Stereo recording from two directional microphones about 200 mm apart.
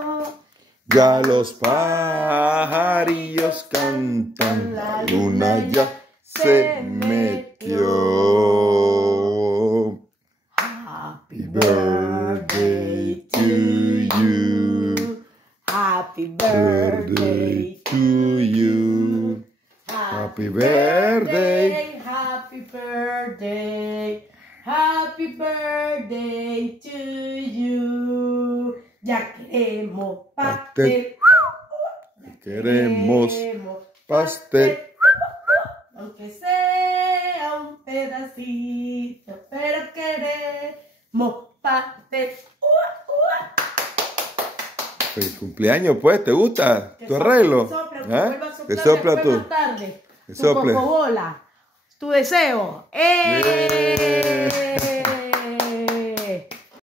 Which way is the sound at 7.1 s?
10° right (ahead or behind).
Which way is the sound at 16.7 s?
50° right (ahead or behind).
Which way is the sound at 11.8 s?
25° right (ahead or behind).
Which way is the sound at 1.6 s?
15° right (ahead or behind).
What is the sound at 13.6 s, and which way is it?
Music, 20° right (ahead or behind).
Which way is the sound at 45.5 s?
10° right (ahead or behind).